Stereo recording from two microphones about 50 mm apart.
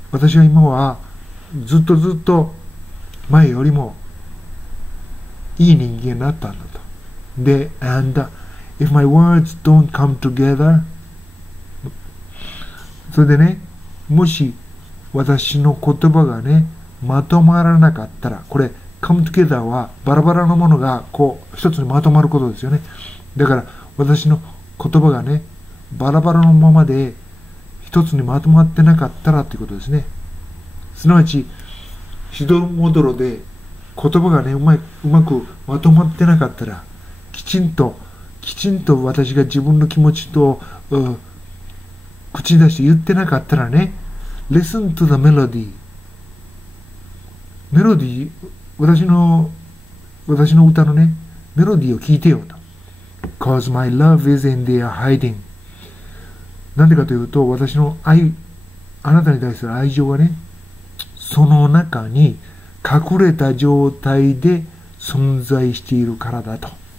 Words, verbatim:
私は今はずっとずっと前よりもいい人間になったんだと。で、and if my words don't come together、 それでね、もし私の言葉がね、まとまらなかったら、これ、come together はバラバラのものがこう一つにまとまることですよね。だから私の言葉がね、バラバラのままで一つにまとまってなかったらということですね。すなわち、しどろもどろで言葉がね、うまい、うまくまとまってなかったら、きちんと、きちんと私が自分の気持ちと、口に出して言ってなかったらね、listen to the melody。メロディー、私の、私の歌のね、メロディーを聞いてよと。Cause my love is in there hiding。なんでかというと、私の愛、あなたに対する愛情はね、その中に隠れた状態で存在しているからだと。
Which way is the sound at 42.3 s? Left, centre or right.
Left.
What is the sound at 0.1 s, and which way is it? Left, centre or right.
Speech, left.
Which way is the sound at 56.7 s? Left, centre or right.
Left.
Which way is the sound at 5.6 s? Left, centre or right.
Left.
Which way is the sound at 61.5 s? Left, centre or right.
Left.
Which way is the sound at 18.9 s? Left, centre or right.
Left.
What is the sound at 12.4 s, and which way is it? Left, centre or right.
Snort, left.